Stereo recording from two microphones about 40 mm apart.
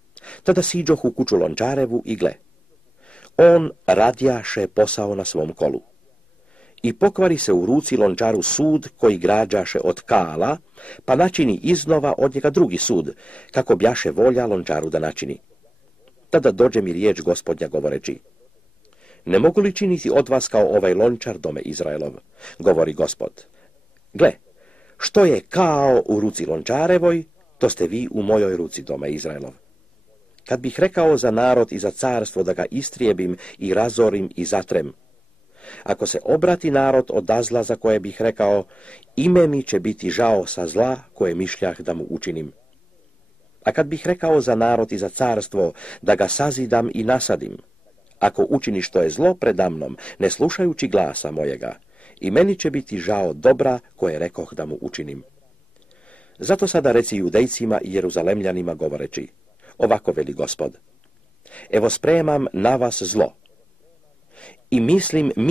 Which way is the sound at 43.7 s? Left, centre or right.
Left.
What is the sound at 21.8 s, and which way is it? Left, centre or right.
Speech, left.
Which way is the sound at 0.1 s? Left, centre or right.
Left.